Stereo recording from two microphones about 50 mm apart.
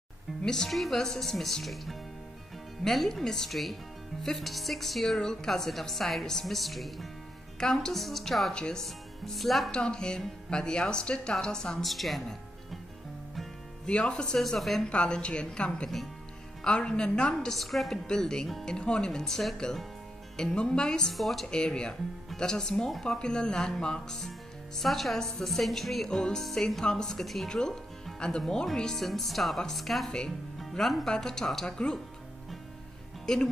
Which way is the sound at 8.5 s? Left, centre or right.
Centre.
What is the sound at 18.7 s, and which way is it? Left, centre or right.
Speech, centre.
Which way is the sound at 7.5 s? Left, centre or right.
Centre.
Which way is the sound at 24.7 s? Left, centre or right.
Centre.